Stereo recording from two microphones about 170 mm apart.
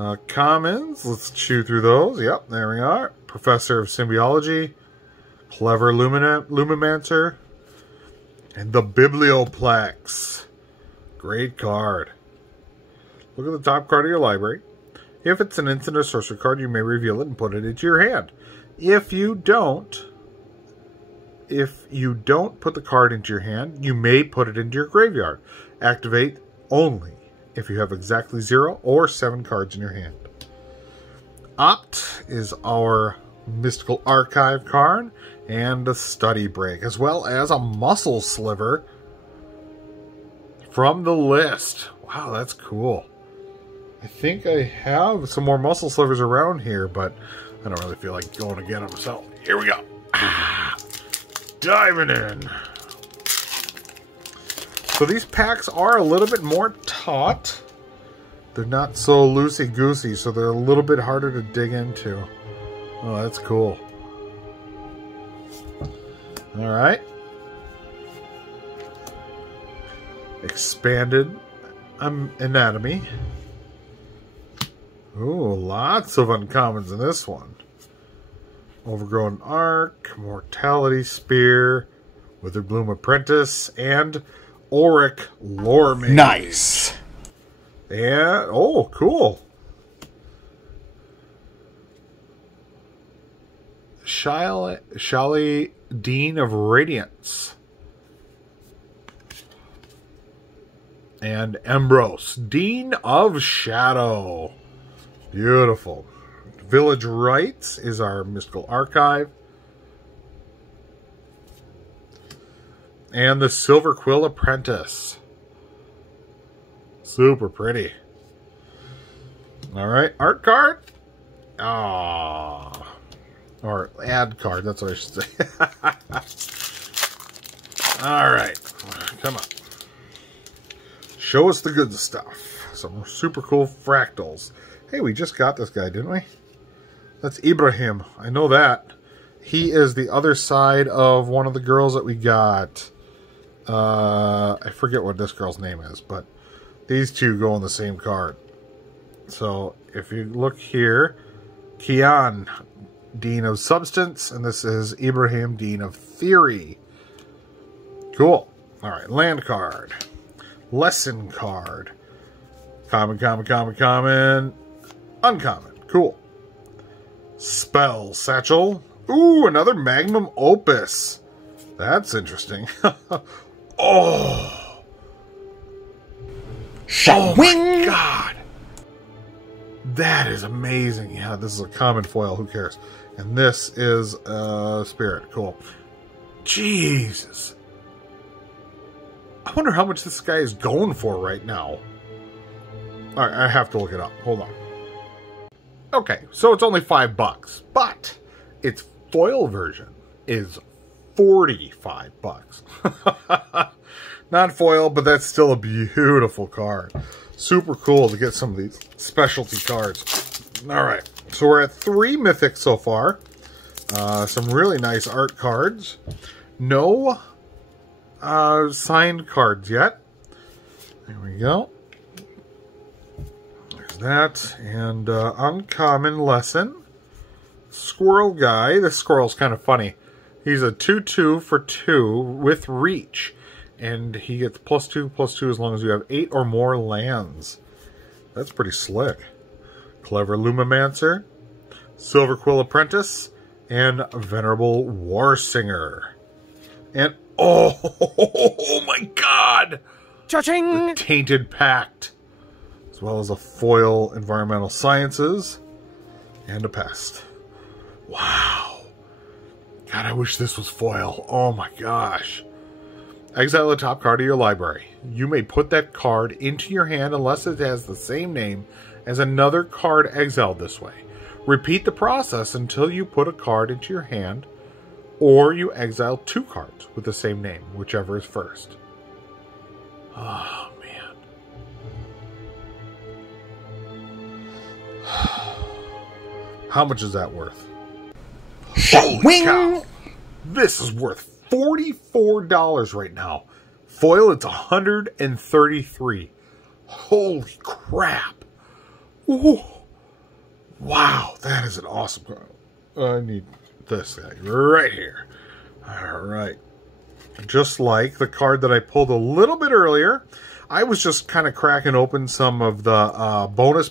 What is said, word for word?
Uh, commons, let's chew through those. Yep, there we are. Professor of Symbiology, Clever Lumina Lumimancer, and the Biblioplex. Great card. Look at the top card of your library. If it's an instant or sorcery card, you may reveal it and put it into your hand. If you don't, if you don't put the card into your hand, you may put it into your graveyard. Activate only if you have exactly zero or seven cards in your hand. Opt is our Mystical Archive card and a Study Break, as well as a Muscle Sliver from the list. Wow, that's cool. I think I have some more Muscle Slivers around here, but I don't really feel like going to get them, so here we go. Ah, diving in. So these packs are a little bit more taut. They're not so loosey-goosey, so they're a little bit harder to dig into. Oh, that's cool. Alright. Expanded um, Anatomy. Ooh, lots of uncommons in this one. Overgrown Arc, Mortality Spear, Witherbloom Apprentice, and Auric Loremage. Nice. And, oh, cool. Shally Dean of Radiance. And Embrose, Dean of Shadow. Beautiful. Village Rites is our Mystical Archive. And the Silver Quill Apprentice. Super pretty. Alright, art card. Ah, or ad card, that's what I should say. Alright, come on. Show us the good stuff. Some super cool fractals. Hey, we just got this guy, didn't we? That's Ibrahim. I know that. He is the other side of one of the girls that we got. Uh, I forget what this girl's name is, but these two go on the same card. So, if you look here, Kian, Dean of Substance, and this is Ibrahim, Dean of Theory. Cool. All right, land card. Lesson card. Common, common, common, common. Uncommon. Cool. Spell Satchel. Ooh, another Magnum Opus. That's interesting. Oh. Oh my god. That is amazing. Yeah, this is a common foil. Who cares? And this is a spirit. Cool. Jesus. I wonder how much this guy is going for right now. Alright, I have to look it up. Hold on. Okay, so it's only five bucks, but its foil version is forty-five bucks. Not foil, but that's still a beautiful card. Super cool to get some of these specialty cards. Alright, so we're at three mythics so far. Uh, some really nice art cards. No uh, signed cards yet. There we go. There's that. And uh, uncommon lesson. Squirrel guy. This squirrel's kind of funny. He's a two two for two with reach. And he gets plus two, plus two as long as you have eight or more lands. That's pretty slick. Clever Lumimancer. Silverquill Apprentice. And Venerable Warsinger. And, oh, oh my god! Cha-ching! The Tainted Pact. As well as a foil Environmental Sciences. And a Pest. Wow. God, I wish this was foil. Oh my gosh. Exile the top card of your library. You may put that card into your hand unless it has the same name as another card exiled this way. Repeat the process until you put a card into your hand or you exile two cards with the same name, whichever is first. Oh, man. How much is that worth? Holy cow! This is worth forty-four dollars right now. Foil, it's one hundred thirty-three dollars. Holy crap. Ooh. Wow, that is an awesome card. I need this guy right here. Alright. Just like the card that I pulled a little bit earlier, I was just kind of cracking open some of the uh, bonus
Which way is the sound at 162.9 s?
15° right (ahead or behind).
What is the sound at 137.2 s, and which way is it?
Speech, 20° right (ahead or behind).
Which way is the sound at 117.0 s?
10° right (ahead or behind).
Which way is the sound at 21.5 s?
15° right (ahead or behind).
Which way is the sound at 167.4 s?
15° right (ahead or behind).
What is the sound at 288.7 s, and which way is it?
A child's voice, centre (ahead or behind).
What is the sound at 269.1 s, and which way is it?
Speech, 10° right (ahead or behind).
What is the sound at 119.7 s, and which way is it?
Speech, 30° right (ahead or behind).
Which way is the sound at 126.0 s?
Centre (ahead or behind).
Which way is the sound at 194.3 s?
30° right (ahead or behind).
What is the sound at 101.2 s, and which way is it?
Speech, 10° right (ahead or behind).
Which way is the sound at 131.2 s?
10° right (ahead or behind).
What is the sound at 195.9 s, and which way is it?
Speech, 10° right (ahead or behind).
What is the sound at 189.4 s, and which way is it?
Speech, 15° right (ahead or behind).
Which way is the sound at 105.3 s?
20° right (ahead or behind).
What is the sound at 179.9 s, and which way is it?
Speech, 15° right (ahead or behind).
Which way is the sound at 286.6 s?
25° right (ahead or behind).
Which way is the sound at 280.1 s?
10° right (ahead or behind).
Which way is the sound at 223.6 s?
15° right (ahead or behind).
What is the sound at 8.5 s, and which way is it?
Speech, 15° right (ahead or behind).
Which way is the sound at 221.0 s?
25° right (ahead or behind).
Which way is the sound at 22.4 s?
15° right (ahead or behind).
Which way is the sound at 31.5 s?
10° right (ahead or behind).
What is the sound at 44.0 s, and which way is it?
Speech, 35° right (ahead or behind).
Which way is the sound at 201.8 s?
15° right (ahead or behind).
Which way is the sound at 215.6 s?
Centre (ahead or behind).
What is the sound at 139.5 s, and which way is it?
Speech, 20° right (ahead or behind).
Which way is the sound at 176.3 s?
Centre (ahead or behind).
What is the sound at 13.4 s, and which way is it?
Speech, 15° right (ahead or behind).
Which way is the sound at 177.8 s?
15° right (ahead or behind).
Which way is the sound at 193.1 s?
15° right (ahead or behind).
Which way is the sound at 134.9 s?
20° right (ahead or behind).